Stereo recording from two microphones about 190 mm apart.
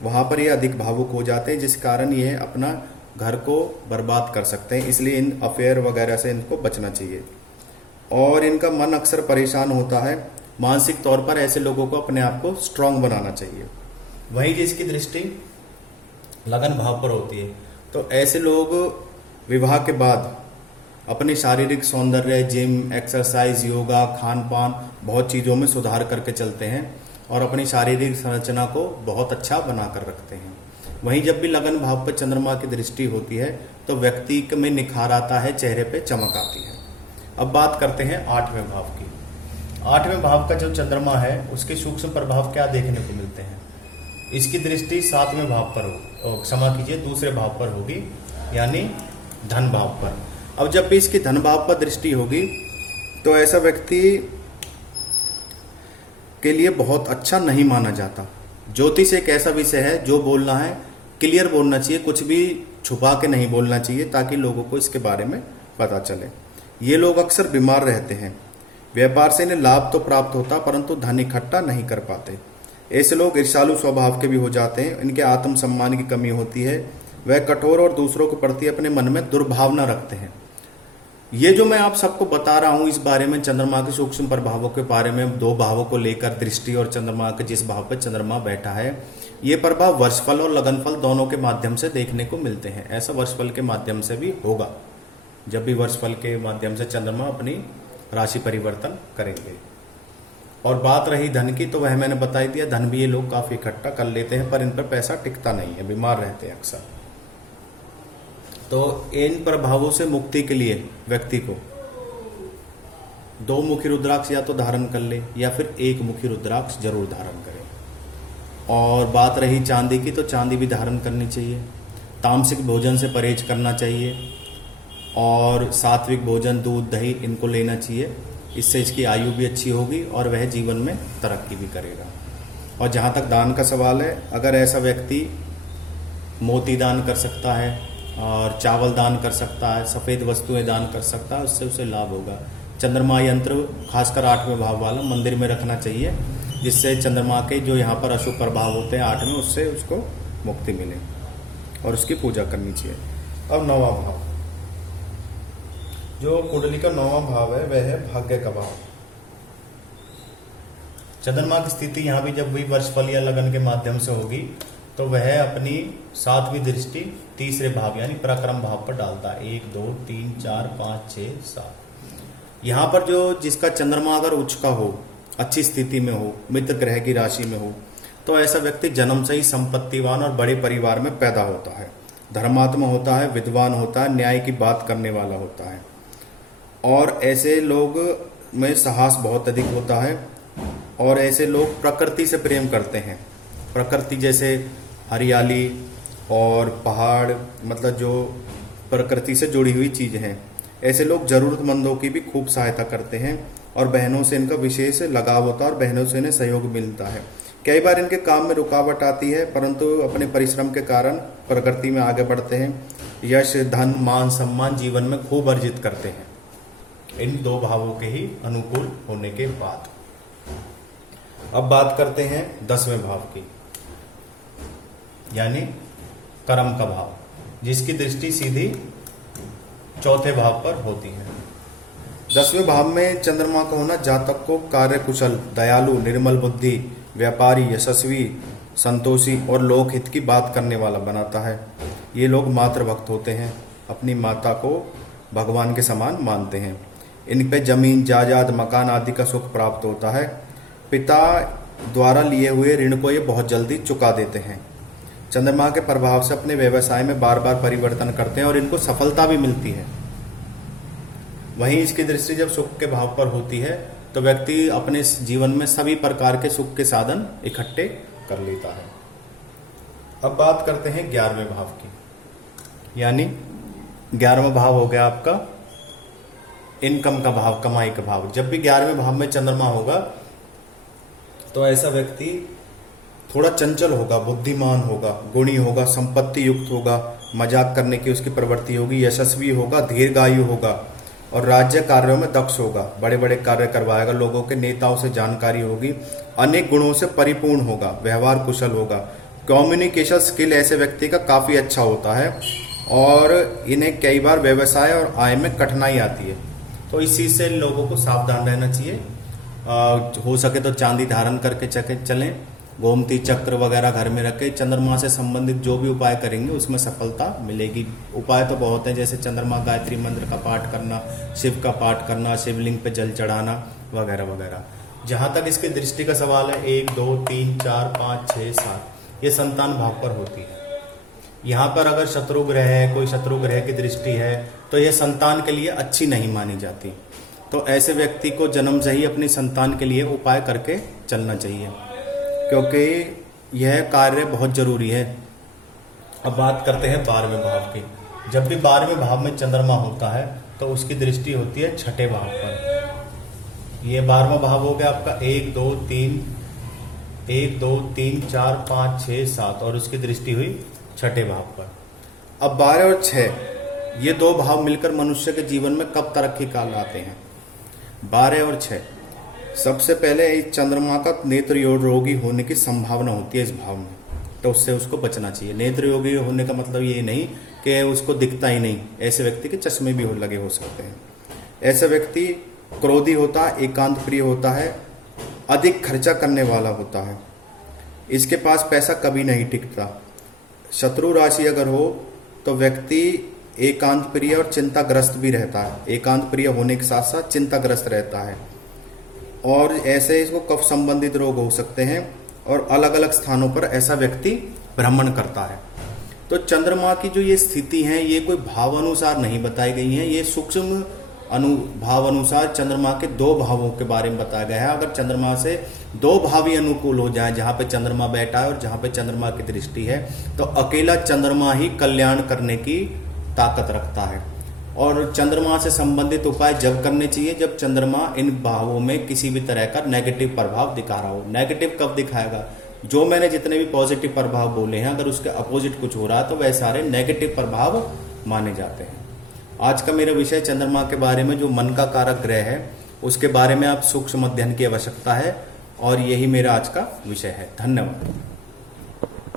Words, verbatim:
वहां पर ये अधिक भावुक हो जाते हैं, जिस कारण ये अपना घर को बर्बाद कर सकते हैं। इसलिए इन अफेयर वगैरह से इनको बचना चाहिए। और इनका मन अक्सर परेशान होता है। मानसिक तौर पर ऐसे लोगों को अपने आप को स्ट्रांग बनाना चाहिए। वहीं जिसकी दृष्टि लगन भाव पर होती है, तो ऐसे लोग विवाह के बाद अपने शारीरिक सौंदर्य, जिम, एक्सरसाइज, योगा, खान पान बहुत चीज़ों में सुधार करके चलते हैं और अपनी शारीरिक संरचना को बहुत अच्छा बनाकर रखते हैं। वहीं जब भी लगन भाव पर चंद्रमा की दृष्टि होती है तो व्यक्ति में निखार आता है, चेहरे पे चमक आती है। अब बात करते हैं आठवें भाव की। आठवें भाव का जो चंद्रमा है उसके सूक्ष्म प्रभाव क्या देखने को मिलते हैं। इसकी दृष्टि सातवें भाव पर हो, क्षमा कीजिए दूसरे भाव पर होगी, यानी धन भाव पर। अब जब भी इसकी धन भाव पर दृष्टि होगी तो ऐसा व्यक्ति के लिए बहुत अच्छा नहीं माना जाता। ज्योतिष एक ऐसा विषय है जो बोलना है क्लियर बोलना चाहिए, कुछ भी छुपा के नहीं बोलना चाहिए, ताकि लोगों को इसके बारे में पता चले। ये लोग अक्सर बीमार रहते हैं। व्यापार से इन्हें लाभ तो प्राप्त होता परंतु धन इकट्ठा नहीं कर पाते। ऐसे लोग ईर्ष्यालु स्वभाव के भी हो जाते हैं। इनके आत्मसम्मान की कमी होती है। वह कठोर और दूसरों के प्रति अपने मन में दुर्भावना रखते हैं। ये जो मैं आप सबको बता रहा हूं इस बारे में, चंद्रमा के सूक्ष्म प्रभावों के बारे में, दो भावों को लेकर दृष्टि और चंद्रमा के जिस भाव पर चंद्रमा बैठा है, ये प्रभाव वर्षफल और लगनफल दोनों के माध्यम से देखने को मिलते हैं। ऐसा वर्षफल के माध्यम से भी होगा, जब भी वर्षफल के माध्यम से चंद्रमा अपनी राशि परिवर्तन करेंगे। और बात रही धन की, तो वह मैंने बता दिया, धन भी ये लोग काफी इकट्ठा कर लेते हैं, पर इन पर पैसा टिकता नहीं है, बीमार रहते हैं अक्सर। तो इन प्रभावों से मुक्ति के लिए व्यक्ति को दो मुखी रुद्राक्ष या तो धारण कर ले या फिर एक मुखी रुद्राक्ष जरूर धारण करें। और बात रही चांदी की, तो चांदी भी धारण करनी चाहिए। तामसिक भोजन से परहेज करना चाहिए और सात्विक भोजन, दूध, दही इनको लेना चाहिए। इससे इसकी आयु भी अच्छी होगी और वह जीवन में तरक्की भी करेगा। और जहाँ तक दान का सवाल है, अगर ऐसा व्यक्ति मोती दान कर सकता है और चावल दान कर सकता है, सफ़ेद वस्तुएं दान कर सकता है, उससे उसे लाभ होगा। चंद्रमा यंत्र खासकर आठवें भाव वाला मंदिर में रखना चाहिए, जिससे चंद्रमा के जो यहाँ पर अशुभ प्रभाव होते हैं आठ में, उससे उसको मुक्ति मिले और उसकी पूजा करनी चाहिए। अब नौवां भाव, जो कुंडली का नौवां भाव है वह है भाग्य का भाव। चंद्रमा की स्थिति यहाँ भी जब भी वर्षफल या लगन के माध्यम से होगी तो वह अपनी सातवीं दृष्टि तीसरे भाव यानी पराक्रम भाव पर डालता है। एक, दो, तीन, चार, पाँच, छः, सात। यहाँ पर जो जिसका चंद्रमा अगर उच्च का हो, अच्छी स्थिति में हो, मित्र ग्रह की राशि में हो, तो ऐसा व्यक्ति जन्म से ही संपत्तिवान और बड़े परिवार में पैदा होता है। धर्मात्मा होता है, विद्वान होता है, न्याय की बात करने वाला होता है और ऐसे लोग में साहस बहुत अधिक होता है। और ऐसे लोग प्रकृति से प्रेम करते हैं। प्रकृति जैसे हरियाली और पहाड़, मतलब जो प्रकृति से जुड़ी हुई चीज़ें हैं, ऐसे लोग ज़रूरतमंदों की भी खूब सहायता करते हैं और बहनों से इनका विशेष लगाव होता है और बहनों से इन्हें सहयोग मिलता है। कई बार इनके काम में रुकावट आती है, परंतु अपने परिश्रम के कारण प्रकृति में आगे बढ़ते हैं। यश, धन, मान, सम्मान जीवन में खूब अर्जित करते हैं, इन दो भावों के ही अनुकूल होने के बाद। अब बात करते हैं दसवें भाव की। यानी कर्म का भाव, जिसकी दृष्टि सीधी चौथे भाव पर होती है। दसवें भाव में चंद्रमा का होना जातक को कार्यकुशल, दयालु, निर्मल बुद्धि, व्यापारी, यशस्वी, संतोषी और लोकहित की बात करने वाला बनाता है। ये लोग मातृभक्त होते हैं, अपनी माता को भगवान के समान मानते हैं। इन पे जमीन, जायदाद, मकान आदि का सुख प्राप्त होता है। पिता द्वारा लिए हुए ऋण को ये बहुत जल्दी चुका देते हैं। चंद्रमा के प्रभाव से अपने व्यवसाय में बार बार परिवर्तन करते हैं और इनको सफलता भी मिलती है। वहीं इसकी दृष्टि जब सुख के भाव पर होती है तो व्यक्ति अपने जीवन में सभी प्रकार के सुख के साधन इकट्ठे कर लेता है। अब बात करते हैं ग्यारहवें भाव की, यानी ग्यारहवां भाव हो गया आपका इनकम का भाव, कमाई का भाव। जब भी ग्यारहवें भाव में चंद्रमा होगा तो ऐसा व्यक्ति थोड़ा चंचल होगा, बुद्धिमान होगा, गुणी होगा, संपत्ति युक्त होगा, मजाक करने की उसकी प्रवृत्ति होगी, यशस्वी होगा, दीर्घायु होगा और राज्य कार्यों में दक्ष होगा, बड़े बड़े कार्य करवाएगा, लोगों के नेताओं से जानकारी होगी, अनेक गुणों से परिपूर्ण होगा, व्यवहार कुशल होगा। कम्युनिकेशन स्किल ऐसे व्यक्ति का काफी अच्छा होता है और इन्हें कई बार व्यवसाय और आय में कठिनाई आती है, तो इस चीज से लोगों को सावधान रहना चाहिए। आ, हो सके तो चांदी धारण करके चलें, गोमती चक्र वगैरह घर में रखें। चंद्रमा से संबंधित जो भी उपाय करेंगे उसमें सफलता मिलेगी। उपाय तो बहुत हैं, जैसे चंद्रमा गायत्री मंत्र का पाठ करना, शिव का पाठ करना, शिवलिंग पे जल चढ़ाना वगैरह वगैरह। जहां तक इसकी दृष्टि का सवाल है, एक दो तीन चार पाँच छः सात, ये संतान भाव पर होती है। यहाँ पर अगर शत्रु ग्रह है, कोई शत्रु ग्रह की दृष्टि है तो यह संतान के लिए अच्छी नहीं मानी जाती। तो ऐसे व्यक्ति को जन्म से ही अपनी संतान के लिए उपाय करके चलना चाहिए, क्योंकि यह कार्य बहुत जरूरी है। अब बात करते हैं बारहवें भाव की। जब भी बारहवें भाव में चंद्रमा होता है तो उसकी दृष्टि होती है छठे भाव पर। यह बारहवां भाव हो गया आपका एक दो तीन एक दो तीन चार पाँच छः सात और उसकी दृष्टि हुई छठे भाव पर। अब बारह और छः ये दो भाव मिलकर मनुष्य के जीवन में कब तरक्की का लाते हैं? बारह और छः, सबसे पहले इस चंद्रमा का नेत्र रोगी होने की संभावना होती है इस भाव में, तो उससे उसको बचना चाहिए। नेत्र रोगी होने का मतलब ये नहीं कि उसको दिखता ही नहीं, ऐसे व्यक्ति के चश्मे भी हो लगे हो सकते हैं। ऐसा व्यक्ति क्रोधी होता है, एकांत प्रिय होता है, अधिक खर्चा करने वाला होता है, इसके पास पैसा कभी नहीं टिकता। शत्रु राशि अगर हो तो व्यक्ति एकांत प्रिय और चिंताग्रस्त भी रहता है। एकांत प्रिय होने के साथ साथ चिंताग्रस्त रहता है और ऐसे इसको कफ संबंधित रोग हो सकते हैं और अलग अलग स्थानों पर ऐसा व्यक्ति भ्रमण करता है। तो चंद्रमा की जो ये स्थिति है ये कोई भाव अनुसार नहीं बताई गई है, ये सूक्ष्म अनुभाव अनुसार चंद्रमा के दो भावों के बारे में बताया गया है। अगर चंद्रमा से दो भाव ही अनुकूल हो जाए, जहां पे चंद्रमा बैठा है और जहां पे चंद्रमा की दृष्टि है, तो अकेला चंद्रमा ही कल्याण करने की ताकत रखता है। और चंद्रमा से संबंधित उपाय जब करने चाहिए जब चंद्रमा इन भावों में किसी भी तरह का नेगेटिव प्रभाव दिखा रहा हो। नेगेटिव कब दिखाएगा? जो मैंने जितने भी पॉजिटिव प्रभाव बोले हैं, अगर उसके अपोजिट कुछ हो रहा है तो वह सारे नेगेटिव प्रभाव माने जाते हैं। आज का मेरा विषय चंद्रमा के बारे में, जो मन का कारक ग्रह है उसके बारे में आप सूक्ष्म अध्ययन की आवश्यकता है, और यही मेरा आज का विषय है। धन्यवाद।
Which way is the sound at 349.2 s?
55° left (ahead or behind).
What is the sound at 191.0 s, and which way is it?
A man's voice, 55° left (ahead or behind).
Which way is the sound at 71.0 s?
60° left (ahead or behind).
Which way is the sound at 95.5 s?
60° left (ahead or behind).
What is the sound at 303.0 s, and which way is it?
A man's voice, 75° left (ahead or behind).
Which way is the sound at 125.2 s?
45° left (ahead or behind).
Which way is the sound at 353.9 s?
60° left (ahead or behind).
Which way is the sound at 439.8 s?
45° left (ahead or behind).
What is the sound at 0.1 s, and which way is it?
Speech, 55° left (ahead or behind).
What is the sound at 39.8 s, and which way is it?
A man's voice, 60° left (ahead or behind).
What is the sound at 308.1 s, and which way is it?
Speech, 80° left.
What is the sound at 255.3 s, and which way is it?
A man's voice, 65° left (ahead or behind).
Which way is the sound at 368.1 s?
50° left (ahead or behind).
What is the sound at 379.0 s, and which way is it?
A man's voice, 50° left (ahead or behind).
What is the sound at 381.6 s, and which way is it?
A man's voice, 55° left (ahead or behind).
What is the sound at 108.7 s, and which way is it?
Speech, 75° left (ahead or behind).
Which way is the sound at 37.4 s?
60° left (ahead or behind).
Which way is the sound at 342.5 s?
70° left (ahead or behind).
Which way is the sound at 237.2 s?
70° left (ahead or behind).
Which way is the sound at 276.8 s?
65° left (ahead or behind).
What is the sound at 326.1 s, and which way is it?
Speech, 70° left (ahead or behind).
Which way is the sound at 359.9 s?
55° left (ahead or behind).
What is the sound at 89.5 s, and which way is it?
A man's voice, 55° left (ahead or behind).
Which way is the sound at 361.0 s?
65° left (ahead or behind).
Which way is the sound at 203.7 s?
55° left (ahead or behind).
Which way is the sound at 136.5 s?
45° left (ahead or behind).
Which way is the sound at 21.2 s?
55° left (ahead or behind).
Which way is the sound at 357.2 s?
60° left (ahead or behind).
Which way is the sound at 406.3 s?
55° left (ahead or behind).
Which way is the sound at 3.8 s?
55° left (ahead or behind).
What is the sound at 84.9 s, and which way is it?
A man's voice, 55° left (ahead or behind).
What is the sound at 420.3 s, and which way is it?
A man's voice, 55° left (ahead or behind).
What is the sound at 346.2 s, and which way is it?
Speech, 75° left (ahead or behind).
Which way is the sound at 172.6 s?
70° left (ahead or behind).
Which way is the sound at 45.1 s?
60° left (ahead or behind).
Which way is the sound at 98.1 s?
65° left (ahead or behind).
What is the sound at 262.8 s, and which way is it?
A man's voice, 75° left (ahead or behind).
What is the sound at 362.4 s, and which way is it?
Speech, 65° left (ahead or behind).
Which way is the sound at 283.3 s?
70° left (ahead or behind).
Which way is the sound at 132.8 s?
45° left (ahead or behind).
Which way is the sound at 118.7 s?
45° left (ahead or behind).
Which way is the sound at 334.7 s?
75° left (ahead or behind).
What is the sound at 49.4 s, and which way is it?
A man's voice, 70° left (ahead or behind).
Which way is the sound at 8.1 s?
55° left (ahead or behind).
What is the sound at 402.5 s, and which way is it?
A man's voice, 55° left (ahead or behind).